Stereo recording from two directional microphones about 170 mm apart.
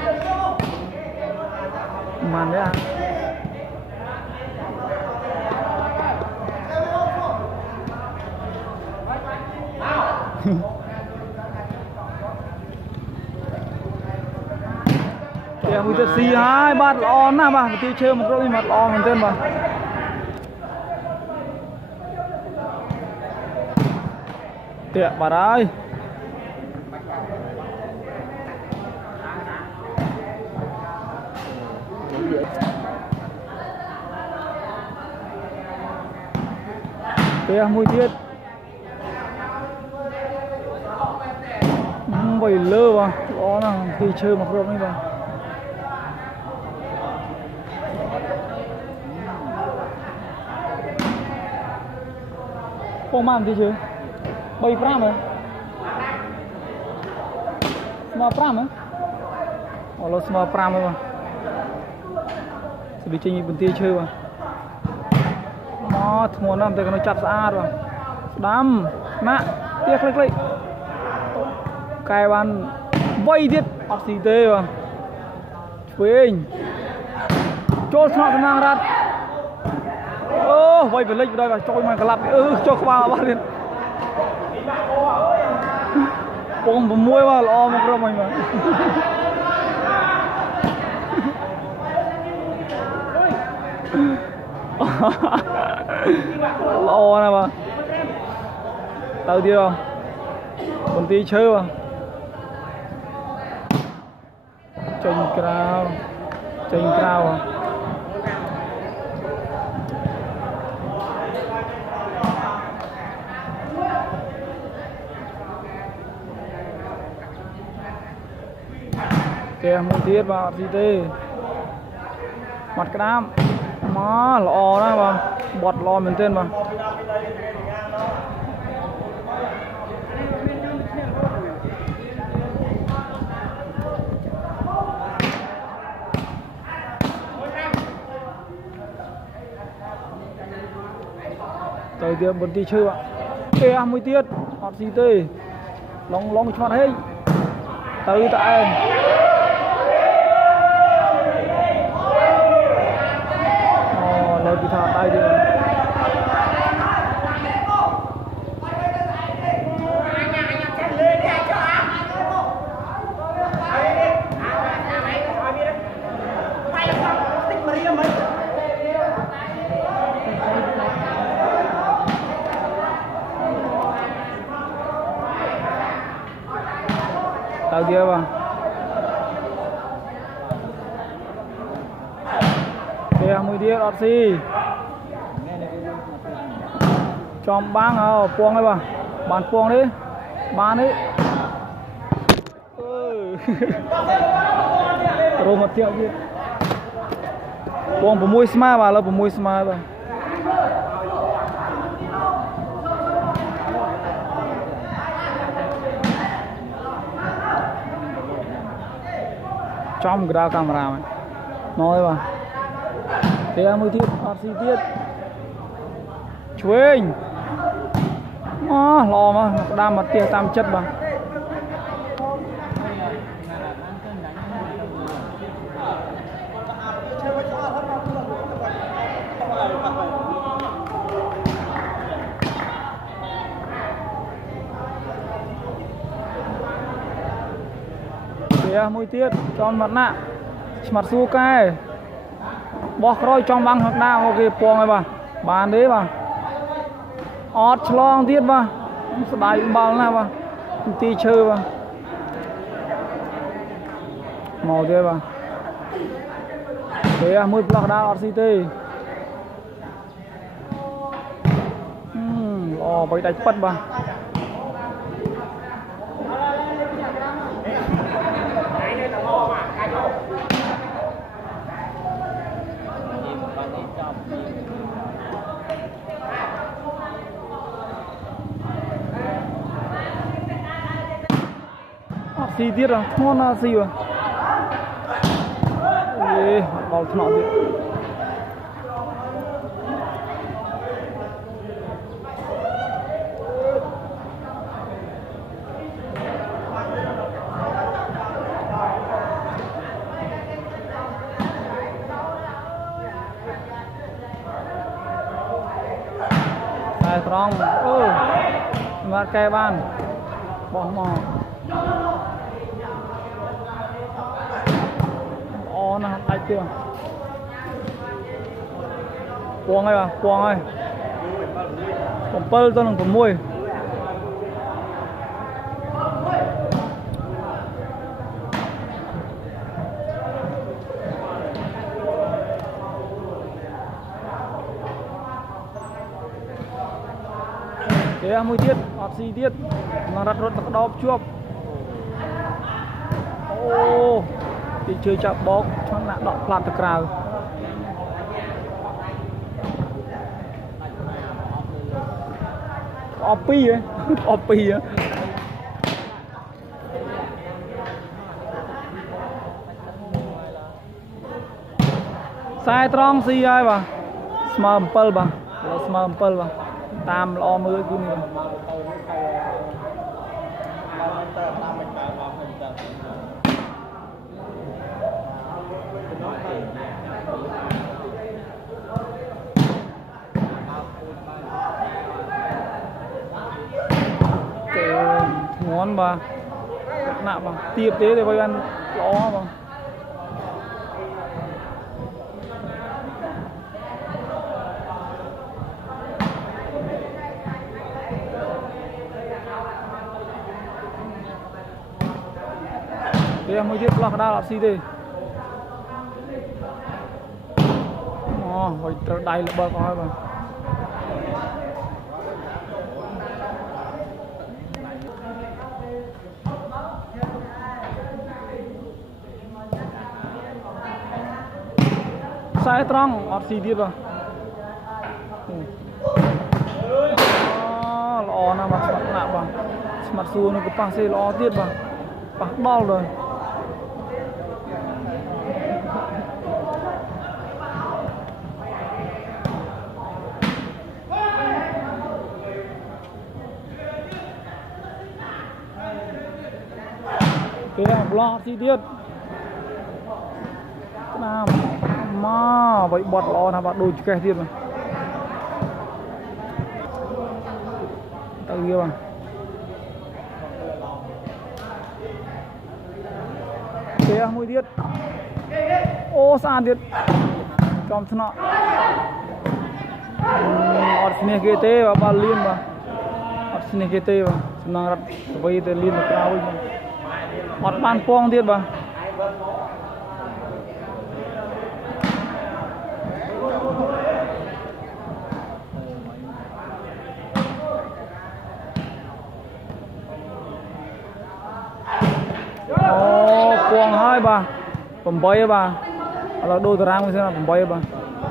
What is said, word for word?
Mana? Kìa một xì hai bát on nè bà, tiêu chơi một đôi mặt on mình tên bà. Kìa bà ơi. Kìa mùi tiết. Vậy lơ bà, đó là khi chơi một rộng này bà. Không mang gì chứ? Bay pram hả? Small pram hả? Ồ là small pram hả bà? Sẽ bị chơi như bên tia chơi bà. Nó thua năm thì nó chặt xa rồi. Đâm, nạ, tiếc click click. Cái bàn vây tiết ọc xì tê mà Quỳnh chốt nó năng ra ơ vây phải lệch vào đây và trôi mà cả lặp ừ cho các bạn bắt lên bông và muối mà lo một rồi mình mà lo này mà tao đi không còn tí chơi mà chênh cao chênh cao à kìa một tiết vào gì thế mặt cái đám má lọ đó mà bọt lò mình tên mà tới tiệm một tí chơi bạn kìa mùi tiết họp gì tê lóng lóng cho hết tới tại ồ lời bị thả tay đi tao dia bang. Dia mui dia opsi. Chom bang à, puông đấy bang. Bàn puông đấy. Bàn đấy. Rồi một tiệm kia. Puông của mui smart bà là của mui smart bang. Trong cái camera này nói mà thế em mới thiết áp xí tiết chuênh à, lo mà đam mặt tia tam chất bằng môi tiết cho mặt nạ mặt su cái bỏ rồi trong băng hoặc nào ok puông này bà bàn đấy bà ót long tiết bà bài bao nào bà tí chơi bà màu thế bà thế à môi block đá ót ct อ๋อบริได้ปั้นบ้างซีดีละโน่นน่าซีวะเอ๊ะบอลถนัดดิตรองเออมาแก้บ้านบอกมองอ๋อนะไอ้เจ้าปวงไงวะปวงไงผมเปิลตัวหนึ่งผมมวยเดี๋ยวมือเทียดออดซีเทียดมารัดรถตะดอบชวบโอ้ตีเชื่อจับบอกช่างหนักดอกพลาดตะกราวออปปี้เลยออปปี้อะสายตรองซีไอ้ป่ะสมาร์มเปิลป่ะเราสมาร์มเปิลป่ะตามรอมือกูนี่งอนบ่หนักบ่เตียบเตะเลยไปกันล้อบ่เดี๋ยวมือเทียบล็อกได้หลับซีดีอ๋อไปตระได้ระเบิดก็ให้บ่สายตรองออดซีดีป่ะอ๋อล้อนะมาสมัดหนักป่ะสมัดซูนี่ก็ปังเซล้อเทียบป่ะปักบอลเลยเดี๋ยวล้อซีดีน้ำมาไปบอดล้อนะบอดดูแก่ทีมั้ยตะเกียบเดี๋ยวมือเดียดโอ้สะอาดเดียดจอมชนะอดสเนกเตะว่าบอลเลี้ยนว่าอดสเนกเตะว่าสนองรัดไปเตะเลี้ยนกลาวอดบานปองเดียดว่าปวงให้บ่ผมบอยบ่เราดูตารางไม่ใช่ไหมผมบอยบ่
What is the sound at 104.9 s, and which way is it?
Speech, 10° right (ahead or behind).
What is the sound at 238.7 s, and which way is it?
A man's voice, 10° right (ahead or behind).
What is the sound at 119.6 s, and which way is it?
Speech, 5° right (ahead or behind).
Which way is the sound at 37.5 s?
10° right (ahead or behind).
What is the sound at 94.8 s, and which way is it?
Bow-wow, 5° right (ahead or behind).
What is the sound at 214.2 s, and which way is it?
Speech, 20° right (ahead or behind).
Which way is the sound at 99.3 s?
5° right (ahead or behind).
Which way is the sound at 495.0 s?
5° left (ahead or behind).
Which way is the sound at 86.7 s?
5° right (ahead or behind).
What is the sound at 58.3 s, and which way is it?
A woman's voice, 35° left (ahead or behind).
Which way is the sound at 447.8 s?
35° left (ahead or behind).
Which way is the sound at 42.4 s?
10° right (ahead or behind).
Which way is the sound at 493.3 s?
25° right (ahead or behind).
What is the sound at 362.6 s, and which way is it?
A man's voice, 5° left (ahead or behind).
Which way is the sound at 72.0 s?
10° right (ahead or behind).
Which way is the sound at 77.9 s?
10° right (ahead or behind).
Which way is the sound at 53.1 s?
30° left (ahead or behind).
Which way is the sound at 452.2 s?
20° left (ahead or behind).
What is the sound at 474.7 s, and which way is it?
A man's voice, 5° left (ahead or behind).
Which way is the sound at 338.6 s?
5° left (ahead or behind).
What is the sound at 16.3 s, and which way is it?
A man's voice, 5° right (ahead or behind).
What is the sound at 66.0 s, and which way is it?
Speech, 10° right (ahead or behind).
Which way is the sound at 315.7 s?
Centre (ahead or behind).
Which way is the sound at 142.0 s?
5° left (ahead or behind).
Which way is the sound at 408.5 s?
Centre (ahead or behind).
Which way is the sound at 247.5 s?
10° right (ahead or behind).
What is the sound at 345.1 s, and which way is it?
Speech, 5° left (ahead or behind).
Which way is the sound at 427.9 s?
Centre (ahead or behind).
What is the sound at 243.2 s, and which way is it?
A man's voice, 5° right (ahead or behind).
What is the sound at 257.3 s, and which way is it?
Speech, 15° right (ahead or behind).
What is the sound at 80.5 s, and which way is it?
A man's voice, 10° right (ahead or behind).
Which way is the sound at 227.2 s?
20° right (ahead or behind).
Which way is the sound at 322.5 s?
Centre (ahead or behind).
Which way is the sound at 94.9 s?
5° right (ahead or behind).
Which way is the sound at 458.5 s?
5° left (ahead or behind).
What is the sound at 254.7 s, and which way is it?
Speech, 15° right (ahead or behind).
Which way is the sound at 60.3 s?
5° right (ahead or behind).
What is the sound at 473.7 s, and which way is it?
Speech, 5° left (ahead or behind).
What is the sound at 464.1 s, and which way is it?
Speech, 15° left (ahead or behind).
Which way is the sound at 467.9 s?
15° left (ahead or behind).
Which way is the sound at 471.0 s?
10° left (ahead or behind).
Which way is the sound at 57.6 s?
60° left (ahead or behind).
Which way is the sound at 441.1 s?
45° right (ahead or behind).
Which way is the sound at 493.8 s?
10° left (ahead or behind).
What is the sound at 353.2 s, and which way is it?
A man's voice, 20° right (ahead or behind).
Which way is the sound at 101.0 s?
5° right (ahead or behind).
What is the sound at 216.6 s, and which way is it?
Speech, 5° right (ahead or behind).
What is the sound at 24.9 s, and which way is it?
Speech, centre (ahead or behind).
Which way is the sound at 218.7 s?
5° right (ahead or behind).